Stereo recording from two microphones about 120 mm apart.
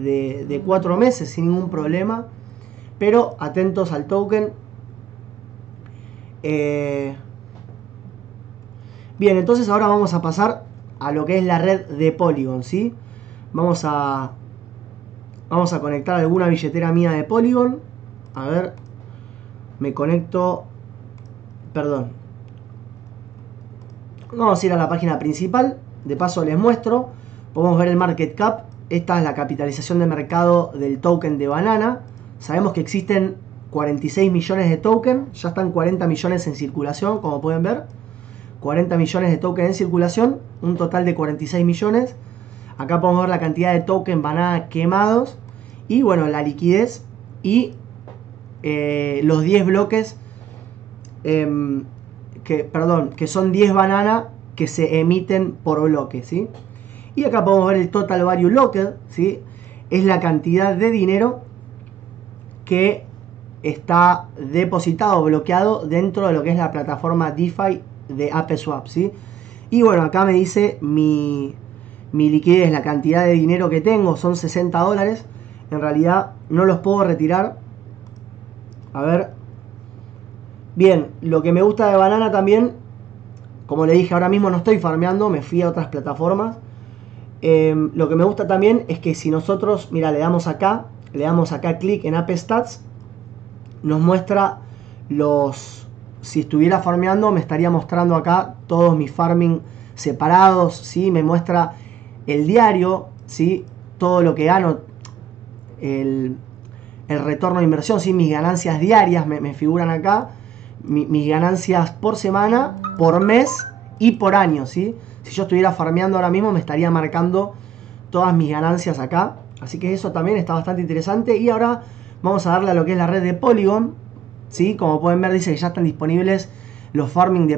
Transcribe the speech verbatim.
de, de cuatro meses sin ningún problema. Pero atentos al token. Eh, bien, entonces ahora vamos a pasar a lo que es la red de Polygon, ¿sí? Vamos a, vamos a conectar alguna billetera mía de Polygon. A ver, me conecto, perdón. Vamos a ir a la página principal. De paso les muestro. Podemos ver el market cap. Esta es la capitalización de mercado del token de Banana. Sabemos que existen cuarenta y seis millones de tokens. Ya están cuarenta millones en circulación, como pueden ver. cuarenta millones de tokens en circulación. Un total de cuarenta y seis millones. Acá podemos ver la cantidad de tokens Banana quemados. Y bueno, la liquidez. Y eh, los diez bloques. Eh, que, perdón, que son diez Banana que se emiten por bloque, ¿sí? Y acá podemos ver el total value locked, ¿sí? Es la cantidad de dinero que está depositado, bloqueado dentro de lo que es la plataforma DeFi de AppSwap, ¿sí? Y bueno, acá me dice mi, mi liquidez, la cantidad de dinero que tengo, son sesenta dólares. En realidad no los puedo retirar. A ver. Bien, lo que me gusta de Banana también, como le dije, ahora mismo no estoy farmeando, me fui a otras plataformas. Eh, lo que me gusta también es que si nosotros, mira, le damos acá, le damos acá clic en App Stats, nos muestra los, si estuviera farmeando me estaría mostrando acá todos mis farming separados, ¿sí? Me muestra el diario, ¿sí? Todo lo que gano, el, el retorno de inversión, ¿sí? Mis ganancias diarias me, me figuran acá, mi, mis ganancias por semana, por mes y por año, ¿sí? Si yo estuviera farmeando ahora mismo me estaría marcando todas mis ganancias acá. Así que eso también está bastante interesante. Y ahora vamos a darle a lo que es la red de Polygon, ¿sí? Como pueden ver dice que ya están disponibles los farming de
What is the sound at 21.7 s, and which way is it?
A man's voice, 5° left (ahead or behind).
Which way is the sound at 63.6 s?
10° left (ahead or behind).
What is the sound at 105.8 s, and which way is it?
Speech, 10° left (ahead or behind).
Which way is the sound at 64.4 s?
5° left (ahead or behind).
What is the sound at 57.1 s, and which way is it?
Speech, 25° left (ahead or behind).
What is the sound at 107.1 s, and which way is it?
Speech, 5° left (ahead or behind).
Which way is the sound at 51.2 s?
15° left (ahead or behind).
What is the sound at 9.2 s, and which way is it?
Speech, centre (ahead or behind).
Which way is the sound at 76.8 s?
10° left (ahead or behind).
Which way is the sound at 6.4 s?
5° left (ahead or behind).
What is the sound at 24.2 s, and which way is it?
Speech, centre (ahead or behind).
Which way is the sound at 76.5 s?
25° left (ahead or behind).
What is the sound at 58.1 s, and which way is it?
Speech, 25° left (ahead or behind).